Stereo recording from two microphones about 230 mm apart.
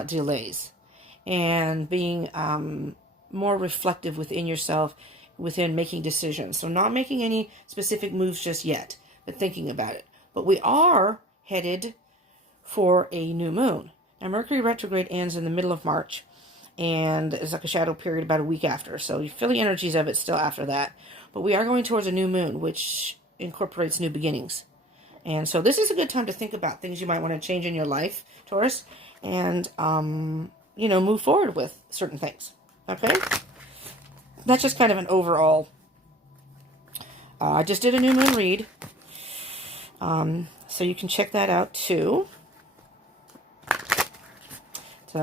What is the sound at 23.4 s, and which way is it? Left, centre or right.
Speech, right.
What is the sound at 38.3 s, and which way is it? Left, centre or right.
Speech, right.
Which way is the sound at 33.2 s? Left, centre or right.
Centre.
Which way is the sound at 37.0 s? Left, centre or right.
Right.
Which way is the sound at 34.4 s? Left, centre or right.
Right.